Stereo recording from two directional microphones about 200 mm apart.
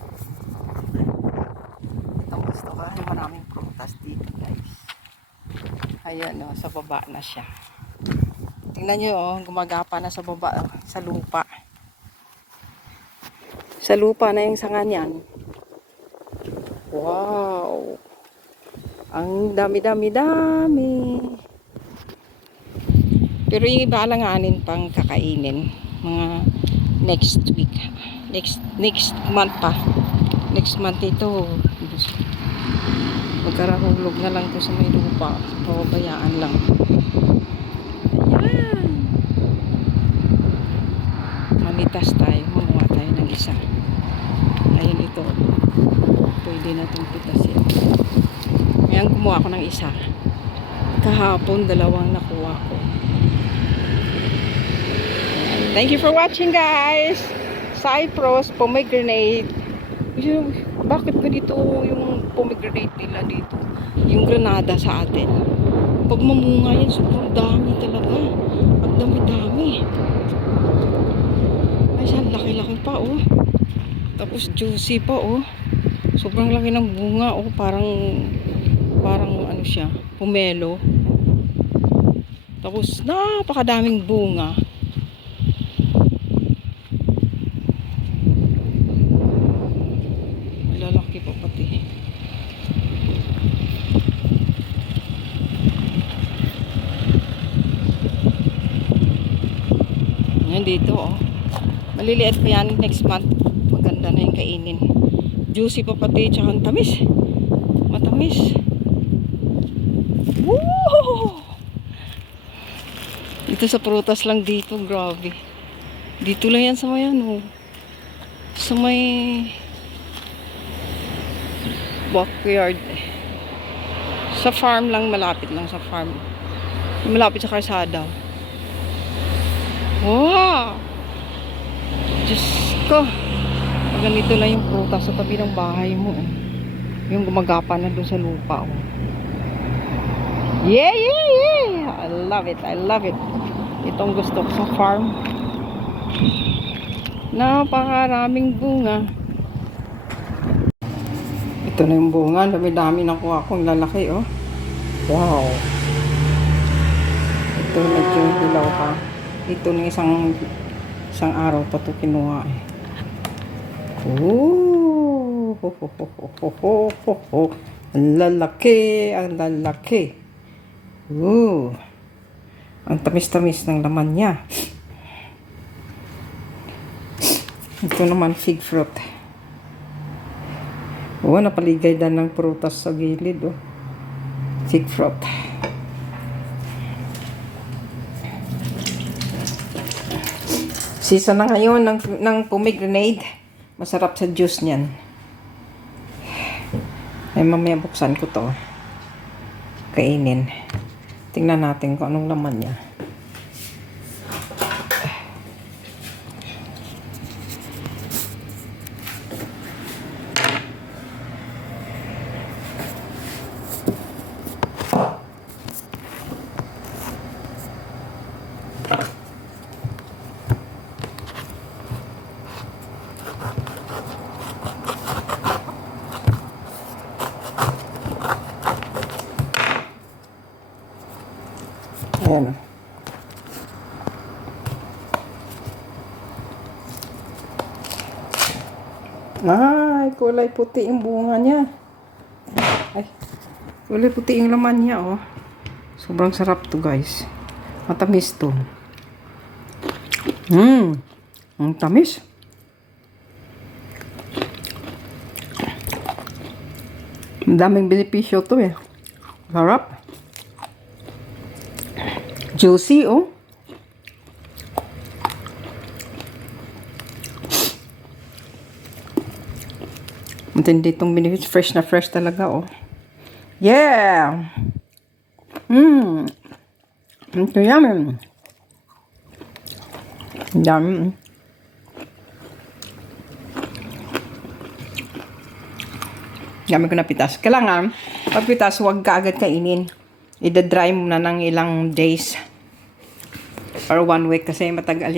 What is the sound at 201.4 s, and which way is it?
A woman's voice, 5° left (ahead or behind).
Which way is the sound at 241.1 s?
15° right (ahead or behind).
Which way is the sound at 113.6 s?
Centre (ahead or behind).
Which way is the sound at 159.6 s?
Centre (ahead or behind).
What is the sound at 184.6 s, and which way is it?
Speech, 20° left (ahead or behind).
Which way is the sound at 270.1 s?
Centre (ahead or behind).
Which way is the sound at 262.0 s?
5° left (ahead or behind).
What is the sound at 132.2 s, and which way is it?
Vehicle, 25° left (ahead or behind).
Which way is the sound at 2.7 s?
15° left (ahead or behind).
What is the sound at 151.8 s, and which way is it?
Speech, 5° left (ahead or behind).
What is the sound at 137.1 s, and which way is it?
Speech, 5° left (ahead or behind).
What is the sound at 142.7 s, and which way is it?
Speech, 10° left (ahead or behind).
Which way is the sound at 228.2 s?
Centre (ahead or behind).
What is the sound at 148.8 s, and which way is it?
Speech, 20° left (ahead or behind).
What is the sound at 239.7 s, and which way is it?
Speech, 30° right (ahead or behind).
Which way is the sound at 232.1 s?
Centre (ahead or behind).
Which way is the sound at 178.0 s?
20° left (ahead or behind).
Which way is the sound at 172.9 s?
5° left (ahead or behind).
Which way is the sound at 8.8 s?
40° left (ahead or behind).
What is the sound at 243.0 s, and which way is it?
Speech, 35° right (ahead or behind).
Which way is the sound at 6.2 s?
20° left (ahead or behind).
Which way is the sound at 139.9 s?
40° right (ahead or behind).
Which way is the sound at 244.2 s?
10° right (ahead or behind).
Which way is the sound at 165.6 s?
10° left (ahead or behind).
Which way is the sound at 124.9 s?
Centre (ahead or behind).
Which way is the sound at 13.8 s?
10° left (ahead or behind).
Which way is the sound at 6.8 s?
35° left (ahead or behind).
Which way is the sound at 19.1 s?
15° left (ahead or behind).